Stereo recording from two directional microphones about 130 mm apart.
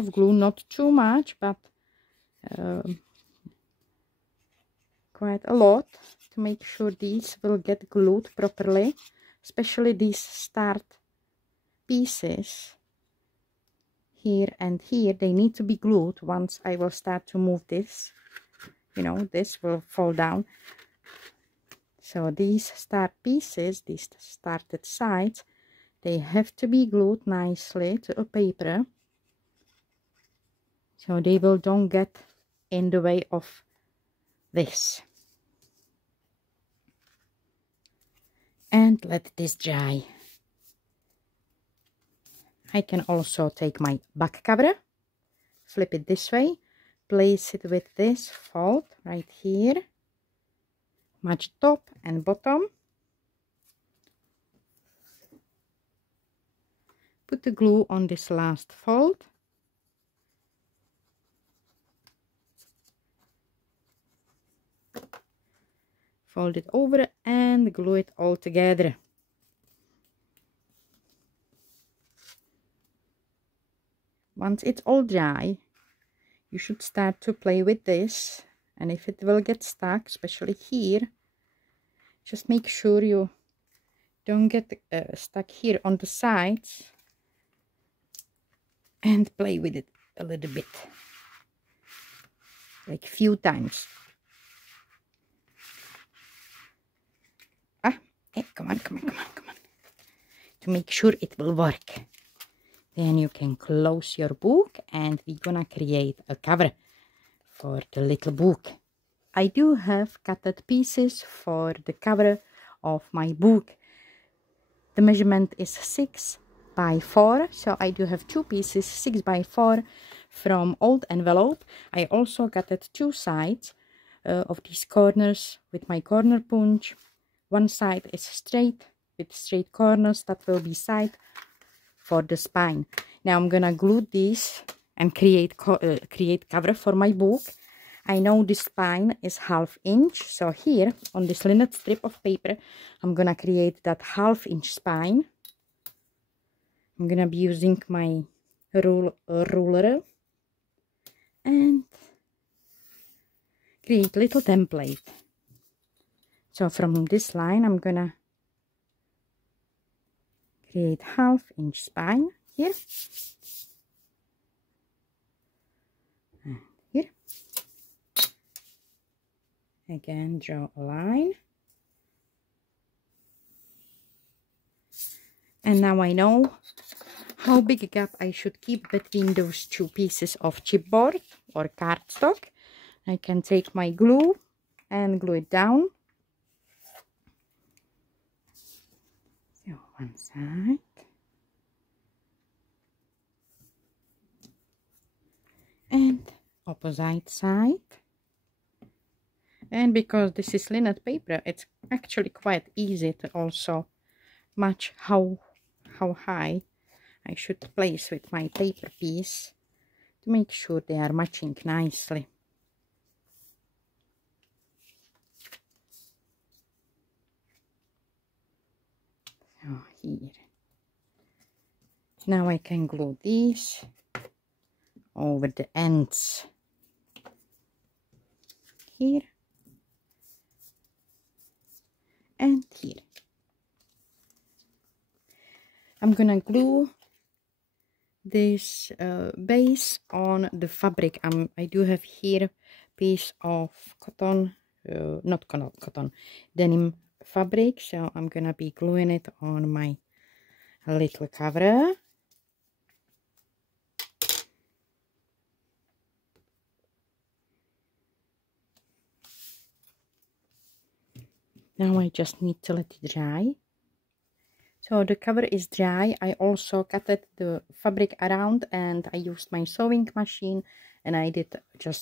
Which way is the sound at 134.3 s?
75° left (ahead or behind).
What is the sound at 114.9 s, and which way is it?
Speech, 20° left (ahead or behind).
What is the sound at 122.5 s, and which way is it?
Speech, 40° left (ahead or behind).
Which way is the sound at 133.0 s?
35° left (ahead or behind).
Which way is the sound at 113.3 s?
15° left (ahead or behind).